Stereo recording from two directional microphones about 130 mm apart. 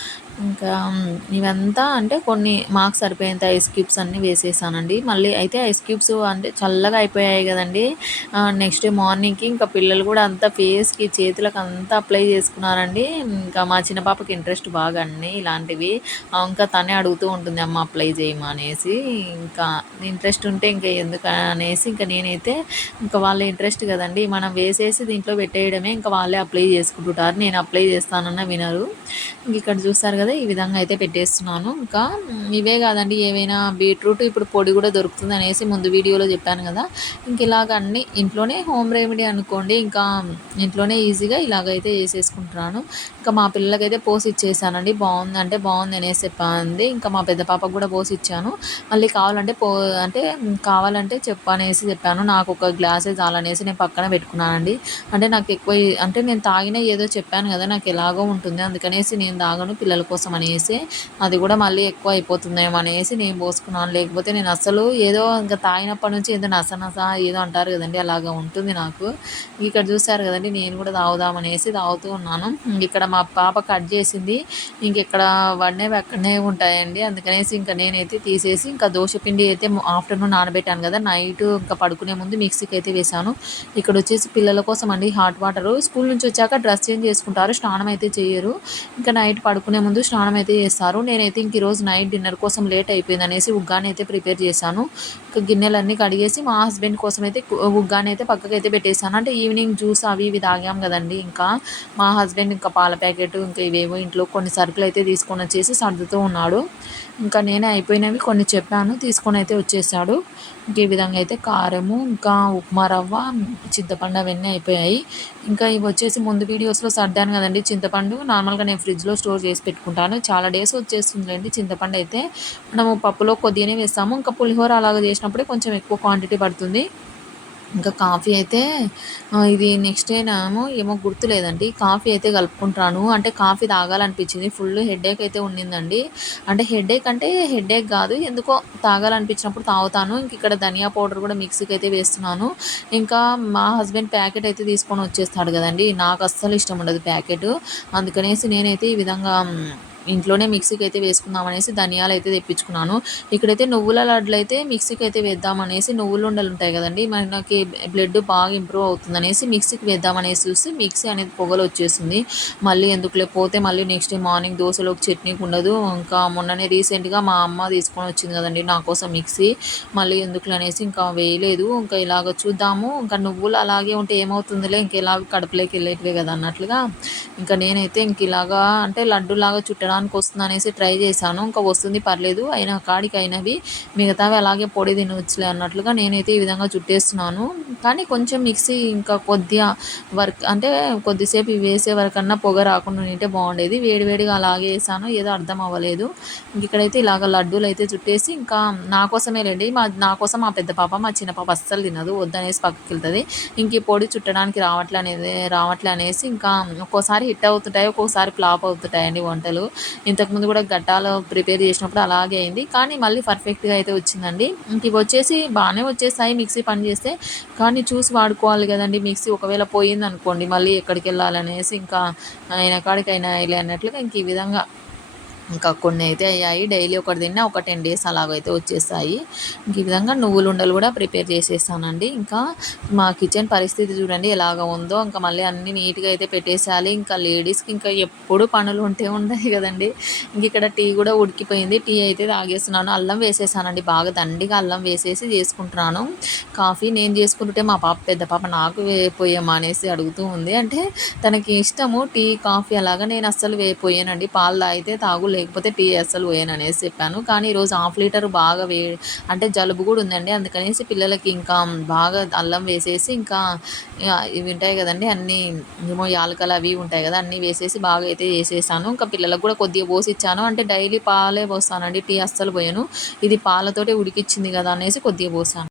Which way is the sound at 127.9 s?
25° left (ahead or behind).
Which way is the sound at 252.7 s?
25° left (ahead or behind).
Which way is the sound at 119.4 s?
40° left (ahead or behind).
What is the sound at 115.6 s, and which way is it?
Speech, 25° left (ahead or behind).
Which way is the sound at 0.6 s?
15° left (ahead or behind).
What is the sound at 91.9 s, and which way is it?
A woman's voice, 25° left (ahead or behind).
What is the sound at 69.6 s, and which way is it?
A woman's voice, 30° left (ahead or behind).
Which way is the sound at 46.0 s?
30° left (ahead or behind).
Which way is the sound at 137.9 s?
25° left (ahead or behind).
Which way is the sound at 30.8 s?
35° left (ahead or behind).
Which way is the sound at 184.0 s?
25° left (ahead or behind).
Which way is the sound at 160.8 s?
25° left (ahead or behind).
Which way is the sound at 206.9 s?
20° left (ahead or behind).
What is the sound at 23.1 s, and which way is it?
A woman's voice, 15° left (ahead or behind).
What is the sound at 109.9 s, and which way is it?
A woman's voice, 40° left (ahead or behind).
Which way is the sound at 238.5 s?
25° left (ahead or behind).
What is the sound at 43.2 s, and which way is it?
A woman's voice, 30° left (ahead or behind).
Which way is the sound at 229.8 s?
25° left (ahead or behind).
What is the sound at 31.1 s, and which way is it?
A woman's voice, 45° left (ahead or behind).